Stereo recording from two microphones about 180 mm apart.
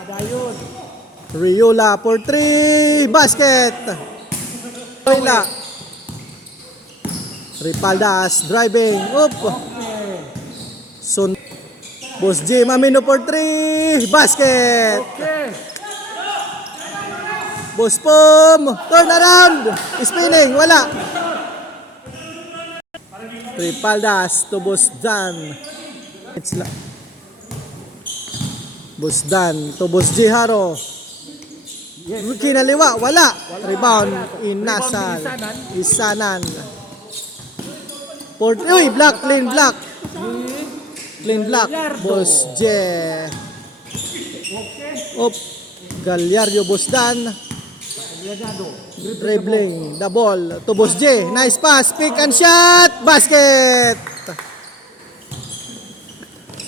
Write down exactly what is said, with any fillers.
Dayon. Riola for three. Basket. Riola. Ripaldas driving. Up. Son. Boss J Mamino for three. Basket. Boss Pom. Turn around. Spinning. Wala. Ripaldas to Boss Dan. It's la. Boss Dan to Boss J Haro. Kinaliwa. Wala. Rebound. Inasal. Isanan. For, uy, black, clean black. Clean black. Boss J. Op. Gallardo, Boss Dan. Dribbling. The ball to Boss J. Nice pass. Pick and shot. Basket.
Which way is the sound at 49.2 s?
20° left (ahead or behind).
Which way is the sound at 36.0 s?
20° left (ahead or behind).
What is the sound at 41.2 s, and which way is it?
Speech, 25° left (ahead or behind).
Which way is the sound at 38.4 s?
25° left (ahead or behind).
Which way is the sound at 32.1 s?
20° left (ahead or behind).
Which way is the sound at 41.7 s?
10° left (ahead or behind).